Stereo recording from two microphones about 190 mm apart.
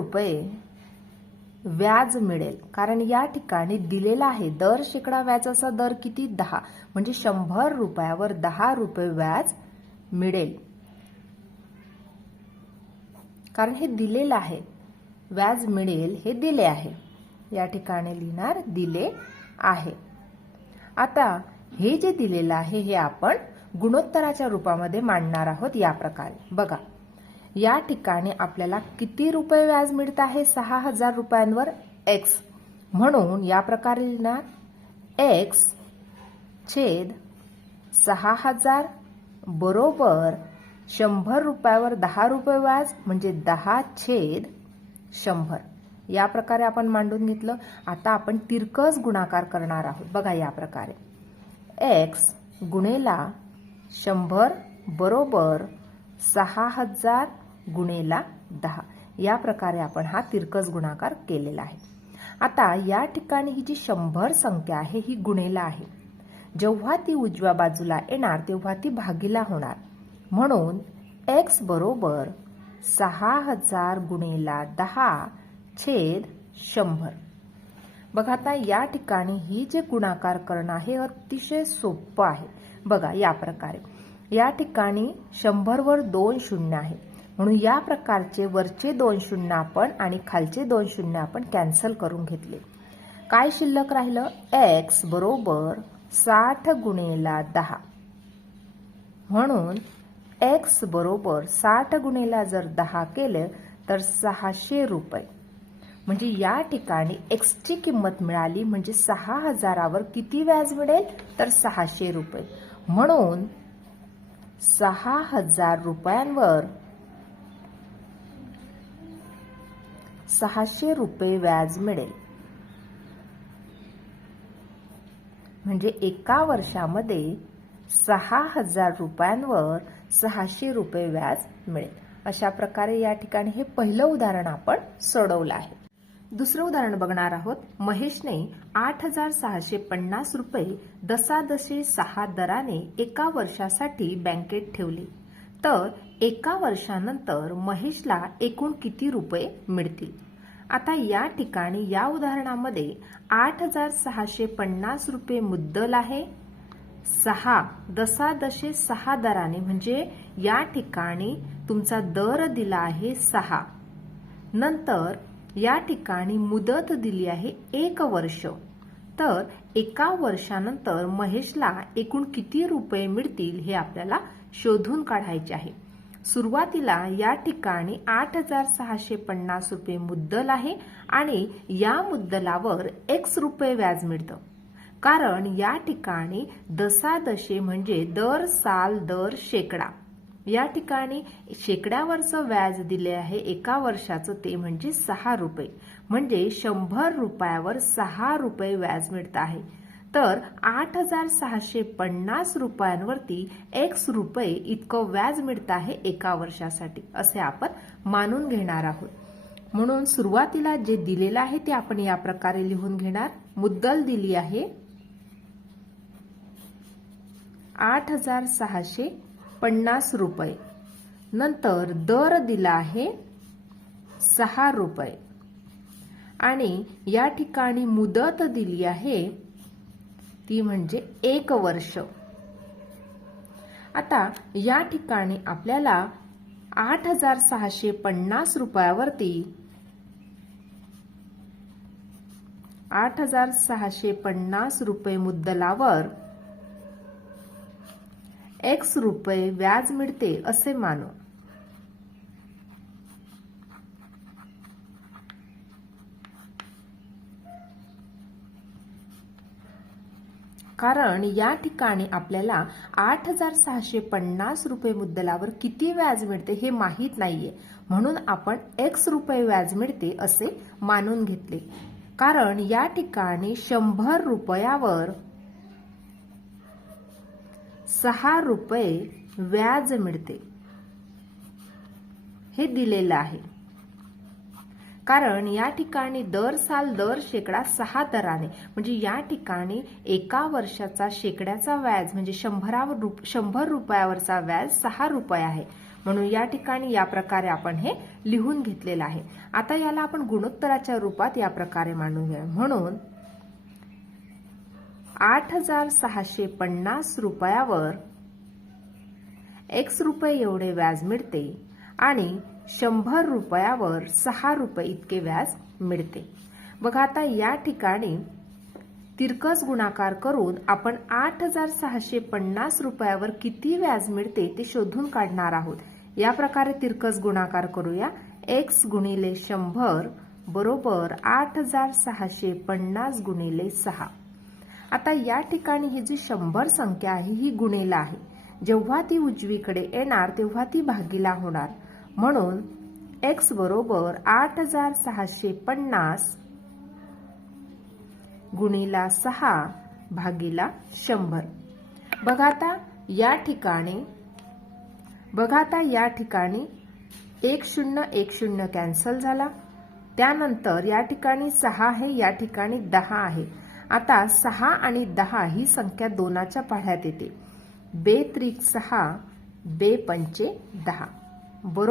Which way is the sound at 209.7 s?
20° left (ahead or behind).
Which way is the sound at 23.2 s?
15° left (ahead or behind).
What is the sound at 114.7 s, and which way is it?
A woman's voice, 20° left (ahead or behind).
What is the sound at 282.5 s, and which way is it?
A woman's voice, 15° left (ahead or behind).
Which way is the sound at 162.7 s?
10° left (ahead or behind).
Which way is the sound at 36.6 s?
15° left (ahead or behind).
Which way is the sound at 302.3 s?
15° left (ahead or behind).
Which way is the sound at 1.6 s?
15° left (ahead or behind).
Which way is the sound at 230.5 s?
20° left (ahead or behind).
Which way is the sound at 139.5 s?
15° left (ahead or behind).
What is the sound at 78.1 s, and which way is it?
A woman's voice, 10° left (ahead or behind).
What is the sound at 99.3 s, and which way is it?
A woman's voice, 15° left (ahead or behind).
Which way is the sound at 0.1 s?
15° left (ahead or behind).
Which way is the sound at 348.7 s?
15° left (ahead or behind).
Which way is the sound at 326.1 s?
15° left (ahead or behind).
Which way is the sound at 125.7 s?
15° left (ahead or behind).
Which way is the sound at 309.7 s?
15° left (ahead or behind).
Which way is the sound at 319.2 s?
15° left (ahead or behind).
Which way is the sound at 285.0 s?
15° left (ahead or behind).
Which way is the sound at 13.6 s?
15° left (ahead or behind).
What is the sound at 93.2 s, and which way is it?
A woman's voice, 15° left (ahead or behind).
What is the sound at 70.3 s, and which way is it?
A woman's voice, 20° left (ahead or behind).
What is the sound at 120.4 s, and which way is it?
A woman's voice, 15° left (ahead or behind).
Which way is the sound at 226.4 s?
20° left (ahead or behind).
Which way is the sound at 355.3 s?
15° left (ahead or behind).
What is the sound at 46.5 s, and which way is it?
A woman's voice, 15° left (ahead or behind).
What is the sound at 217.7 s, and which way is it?
A woman's voice, 20° left (ahead or behind).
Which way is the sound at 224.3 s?
20° left (ahead or behind).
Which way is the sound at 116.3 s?
15° left (ahead or behind).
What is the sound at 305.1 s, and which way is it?
A woman's voice, 15° left (ahead or behind).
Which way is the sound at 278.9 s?
15° left (ahead or behind).